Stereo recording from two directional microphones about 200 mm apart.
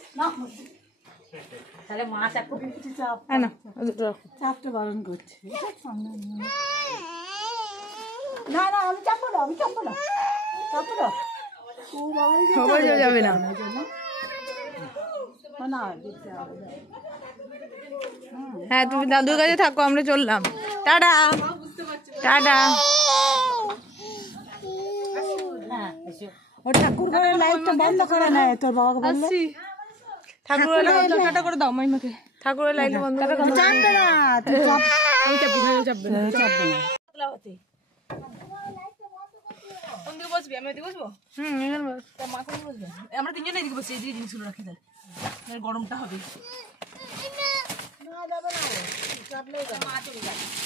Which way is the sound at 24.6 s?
55° left (ahead or behind).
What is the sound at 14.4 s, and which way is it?
Children playing, centre (ahead or behind).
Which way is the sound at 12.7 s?
15° left (ahead or behind).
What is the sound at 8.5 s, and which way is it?
A woman's voice, 10° left (ahead or behind).